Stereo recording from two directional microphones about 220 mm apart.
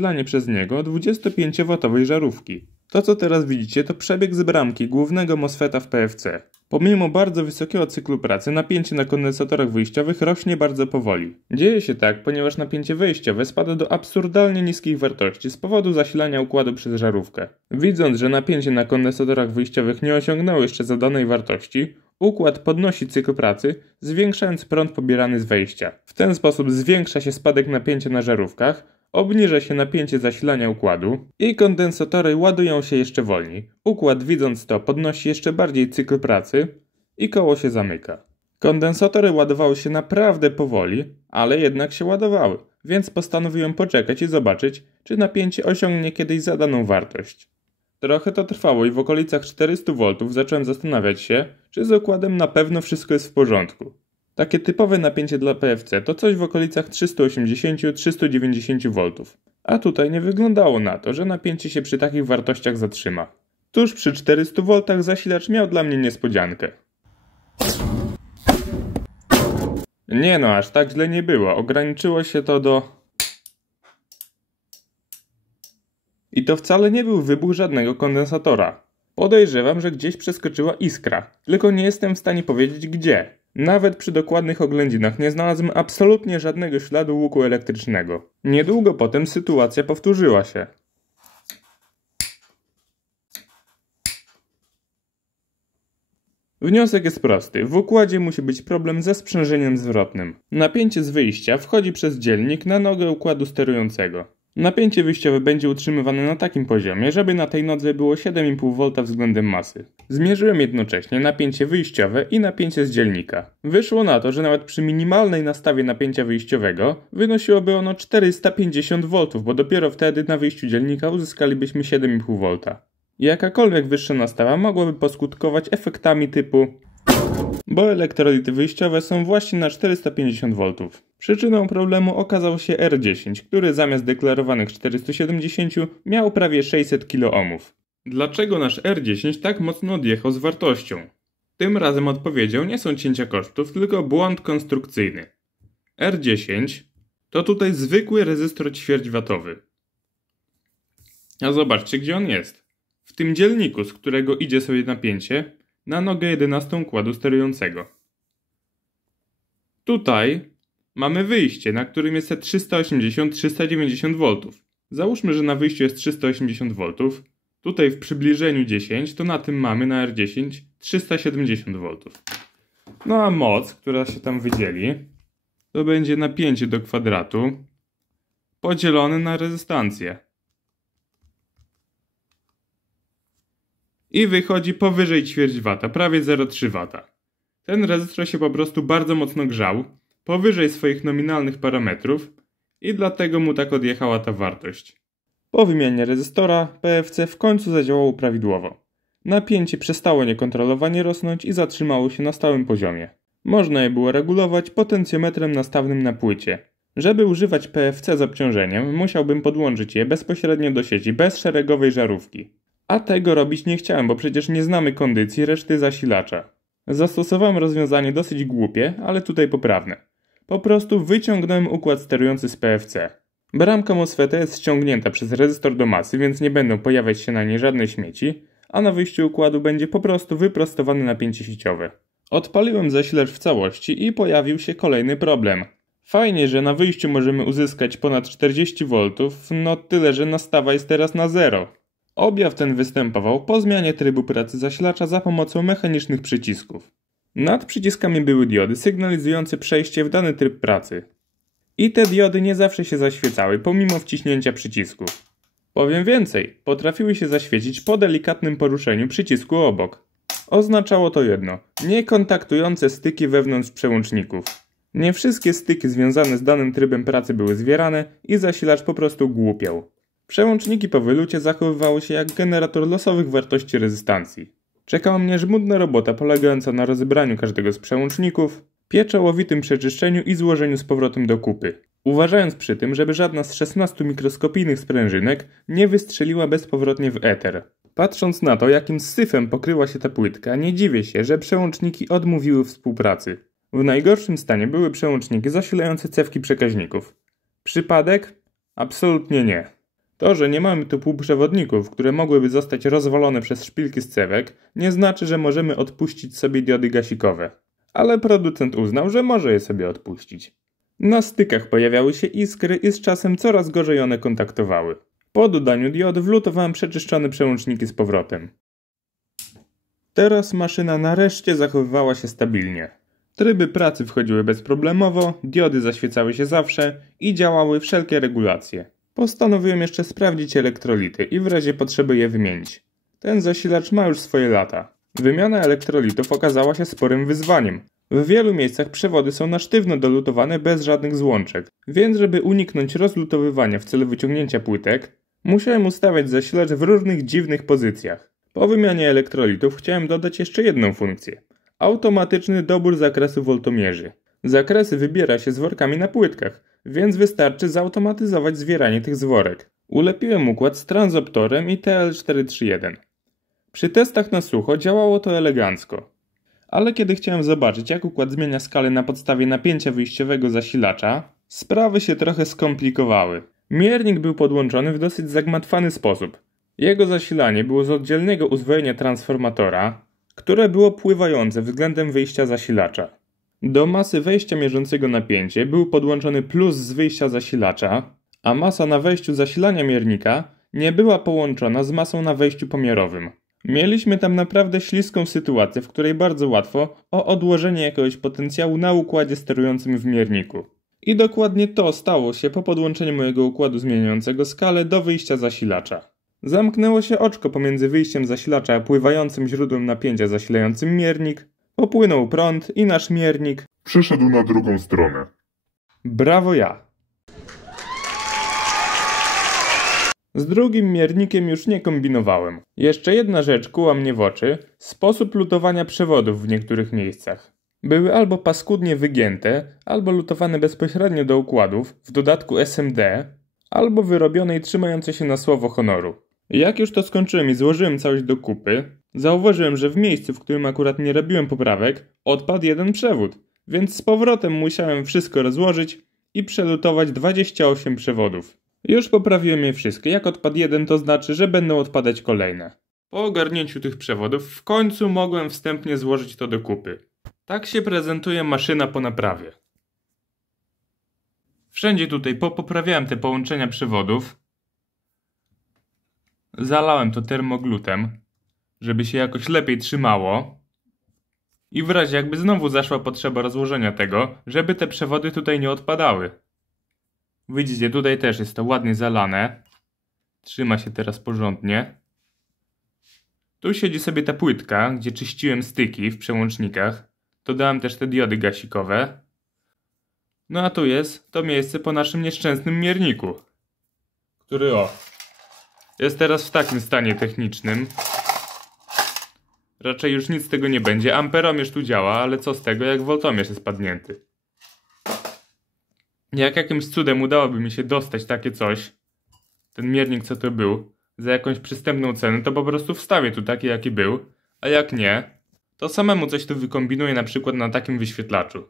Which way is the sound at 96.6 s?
15° left (ahead or behind).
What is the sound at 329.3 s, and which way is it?
Speech, 15° left (ahead or behind).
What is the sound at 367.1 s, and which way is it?
Speech, 15° left (ahead or behind).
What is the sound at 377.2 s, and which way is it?
Speech, 15° left (ahead or behind).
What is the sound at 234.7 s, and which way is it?
Speech, 20° left (ahead or behind).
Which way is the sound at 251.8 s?
10° left (ahead or behind).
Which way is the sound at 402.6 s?
15° left (ahead or behind).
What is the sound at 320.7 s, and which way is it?
Speech, 15° left (ahead or behind).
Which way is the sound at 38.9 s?
90° left.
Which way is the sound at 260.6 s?
15° left (ahead or behind).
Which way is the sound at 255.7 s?
90° left.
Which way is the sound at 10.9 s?
25° left (ahead or behind).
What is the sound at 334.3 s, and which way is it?
Speech, 15° left (ahead or behind).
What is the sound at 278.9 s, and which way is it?
Speech, 15° left (ahead or behind).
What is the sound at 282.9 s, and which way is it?
Speech, 10° left (ahead or behind).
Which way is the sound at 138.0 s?
5° right (ahead or behind).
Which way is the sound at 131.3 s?
15° left (ahead or behind).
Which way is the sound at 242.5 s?
15° left (ahead or behind).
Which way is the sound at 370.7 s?
25° left (ahead or behind).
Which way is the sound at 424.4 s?
10° left (ahead or behind).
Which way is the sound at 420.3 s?
15° left (ahead or behind).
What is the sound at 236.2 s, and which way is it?
Speech, 90° left.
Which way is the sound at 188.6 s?
5° right (ahead or behind).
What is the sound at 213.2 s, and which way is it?
Speech, 10° left (ahead or behind).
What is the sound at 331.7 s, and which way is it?
Speech, 10° left (ahead or behind).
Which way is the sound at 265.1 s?
15° left (ahead or behind).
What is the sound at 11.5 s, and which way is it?
Speech, 10° left (ahead or behind).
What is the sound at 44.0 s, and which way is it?
Speech, 90° left.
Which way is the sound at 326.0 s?
20° left (ahead or behind).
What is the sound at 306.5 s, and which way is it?
Speech, 15° left (ahead or behind).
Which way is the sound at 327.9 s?
20° left (ahead or behind).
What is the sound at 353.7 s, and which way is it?
Speech, 10° left (ahead or behind).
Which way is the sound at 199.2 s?
15° left (ahead or behind).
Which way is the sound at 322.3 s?
15° left (ahead or behind).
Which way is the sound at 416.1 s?
20° left (ahead or behind).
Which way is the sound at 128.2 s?
90° left.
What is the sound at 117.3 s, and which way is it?
Speech, 15° left (ahead or behind).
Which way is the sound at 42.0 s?
20° left (ahead or behind).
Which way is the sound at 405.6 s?
25° left (ahead or behind).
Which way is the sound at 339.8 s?
15° left (ahead or behind).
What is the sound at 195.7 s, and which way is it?
Speech, 15° left (ahead or behind).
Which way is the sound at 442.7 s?
15° left (ahead or behind).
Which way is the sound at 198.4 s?
25° left (ahead or behind).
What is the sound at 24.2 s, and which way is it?
Speech, 15° left (ahead or behind).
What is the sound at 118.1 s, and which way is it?
Speech, 15° left (ahead or behind).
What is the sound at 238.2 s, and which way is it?
Speech, 90° left.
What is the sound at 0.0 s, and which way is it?
Speech, 10° left (ahead or behind).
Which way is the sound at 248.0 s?
10° left (ahead or behind).